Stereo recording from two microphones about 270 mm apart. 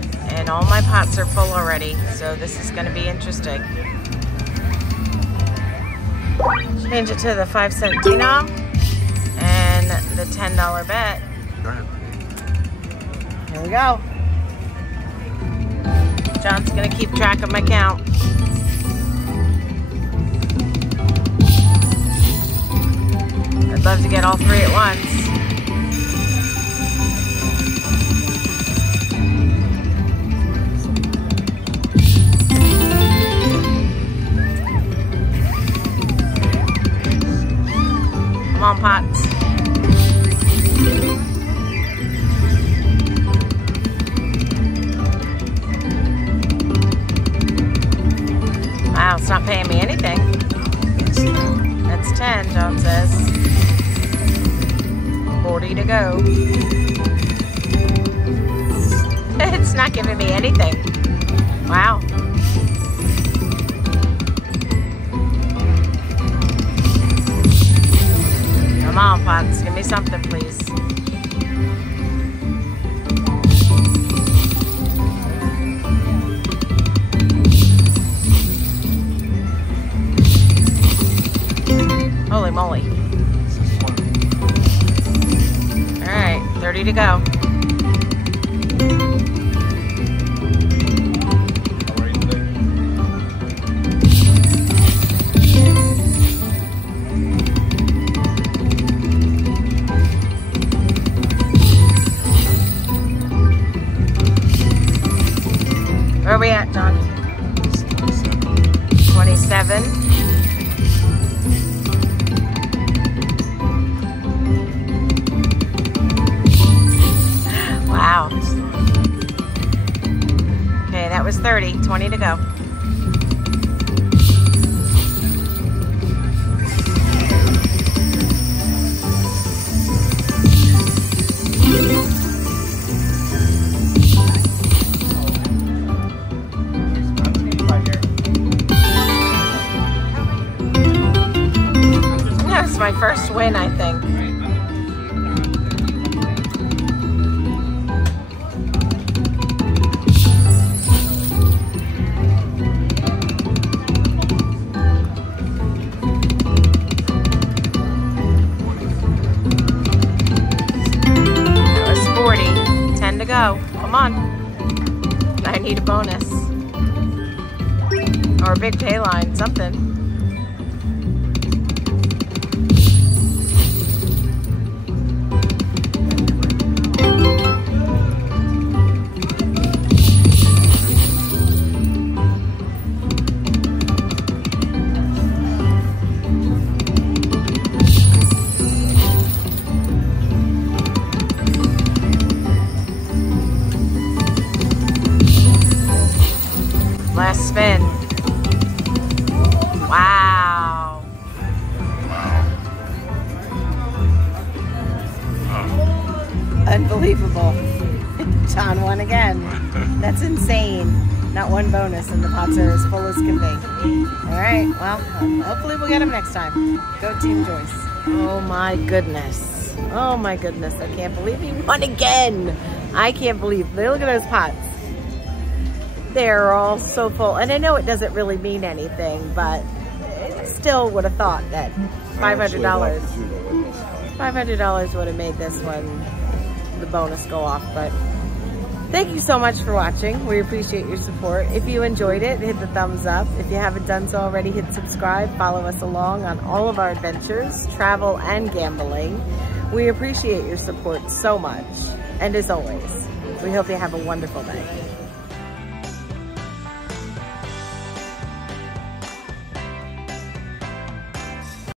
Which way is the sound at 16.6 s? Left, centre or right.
Centre.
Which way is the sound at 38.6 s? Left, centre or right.
Centre.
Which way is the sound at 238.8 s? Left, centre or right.
Centre.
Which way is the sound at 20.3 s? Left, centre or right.
Centre.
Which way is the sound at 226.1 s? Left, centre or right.
Centre.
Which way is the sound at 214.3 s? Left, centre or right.
Centre.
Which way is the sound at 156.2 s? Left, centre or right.
Centre.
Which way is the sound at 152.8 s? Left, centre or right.
Centre.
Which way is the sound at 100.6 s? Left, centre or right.
Centre.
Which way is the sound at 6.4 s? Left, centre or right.
Centre.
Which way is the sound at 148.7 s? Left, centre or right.
Centre.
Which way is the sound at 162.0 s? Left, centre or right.
Centre.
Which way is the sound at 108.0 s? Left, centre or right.
Centre.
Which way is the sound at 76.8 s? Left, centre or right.
Centre.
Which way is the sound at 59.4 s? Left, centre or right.
Centre.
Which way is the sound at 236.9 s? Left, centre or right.
Centre.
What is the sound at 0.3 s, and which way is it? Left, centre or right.
Speech, centre.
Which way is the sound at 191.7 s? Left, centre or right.
Centre.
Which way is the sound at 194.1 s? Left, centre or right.
Centre.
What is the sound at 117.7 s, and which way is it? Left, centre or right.
Music, centre.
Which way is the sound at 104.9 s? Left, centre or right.
Centre.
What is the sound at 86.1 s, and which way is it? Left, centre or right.
Music, centre.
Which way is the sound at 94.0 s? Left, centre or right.
Centre.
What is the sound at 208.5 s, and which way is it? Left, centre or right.
Music, centre.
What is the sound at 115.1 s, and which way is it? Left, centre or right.
Music, centre.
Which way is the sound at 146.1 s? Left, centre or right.
Centre.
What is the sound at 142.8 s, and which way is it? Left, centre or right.
Speech, centre.